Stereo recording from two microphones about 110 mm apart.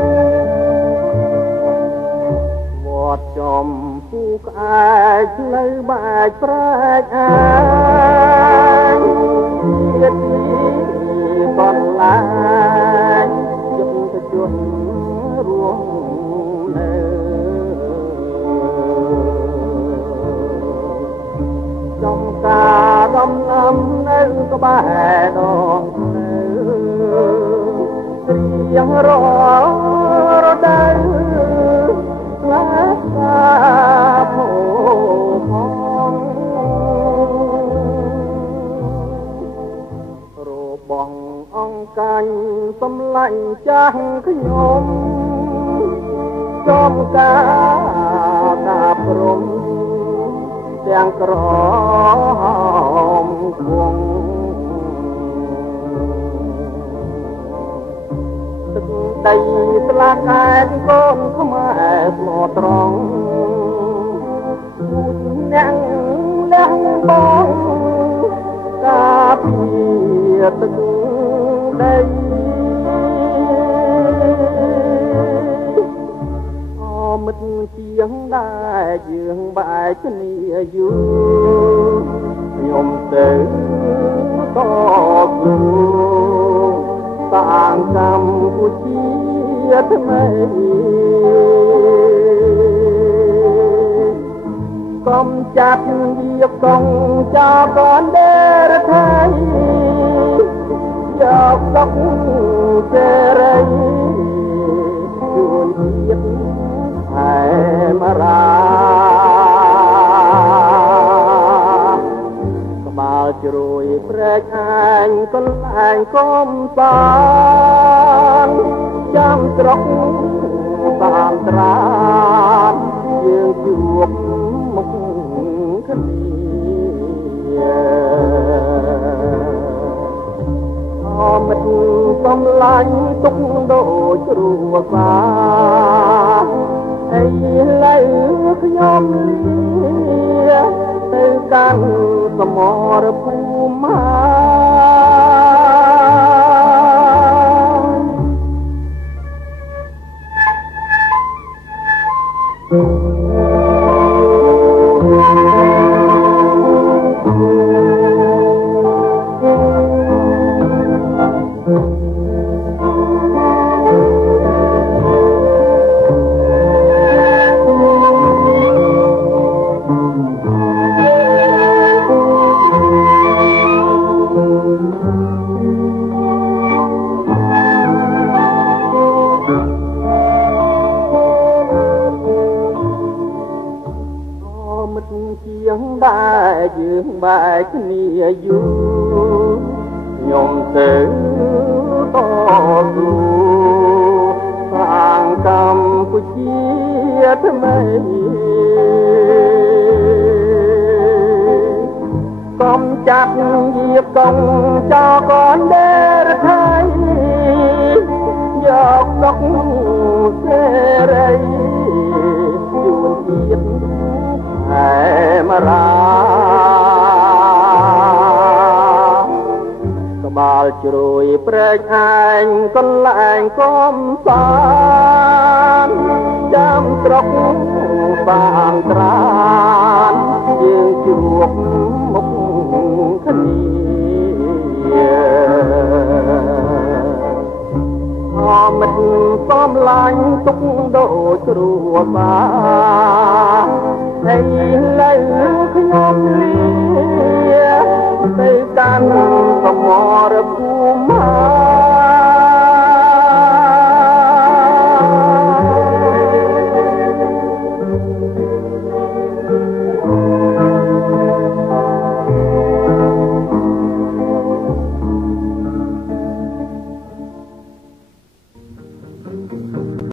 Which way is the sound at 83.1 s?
35° right (ahead or behind).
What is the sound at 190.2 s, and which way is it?
Music, 45° right (ahead or behind).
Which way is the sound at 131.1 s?
25° right (ahead or behind).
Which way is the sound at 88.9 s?
35° right (ahead or behind).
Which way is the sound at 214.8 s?
30° right (ahead or behind).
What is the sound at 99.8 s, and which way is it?
Music, 45° right (ahead or behind).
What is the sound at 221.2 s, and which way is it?
Music, 40° right (ahead or behind).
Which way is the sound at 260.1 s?
25° right (ahead or behind).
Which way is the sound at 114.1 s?
40° right (ahead or behind).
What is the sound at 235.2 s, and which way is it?
Music, 30° right (ahead or behind).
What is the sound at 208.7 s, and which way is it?
Music, 20° right (ahead or behind).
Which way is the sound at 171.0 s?
50° right (ahead or behind).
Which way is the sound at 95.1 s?
30° right (ahead or behind).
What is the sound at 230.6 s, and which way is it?
Music, 45° right (ahead or behind).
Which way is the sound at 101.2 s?
30° right (ahead or behind).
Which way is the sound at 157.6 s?
30° right (ahead or behind).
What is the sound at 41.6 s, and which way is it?
Music, 35° right (ahead or behind).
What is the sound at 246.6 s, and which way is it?
Music, 40° right (ahead or behind).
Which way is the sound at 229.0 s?
30° right (ahead or behind).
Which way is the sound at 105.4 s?
30° right (ahead or behind).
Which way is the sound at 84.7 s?
25° right (ahead or behind).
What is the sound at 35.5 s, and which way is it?
Music, 25° right (ahead or behind).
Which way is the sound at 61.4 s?
35° right (ahead or behind).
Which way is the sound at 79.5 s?
30° right (ahead or behind).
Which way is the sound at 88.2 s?
40° right (ahead or behind).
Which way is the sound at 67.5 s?
30° right (ahead or behind).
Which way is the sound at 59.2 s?
35° right (ahead or behind).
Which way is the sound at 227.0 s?
30° right (ahead or behind).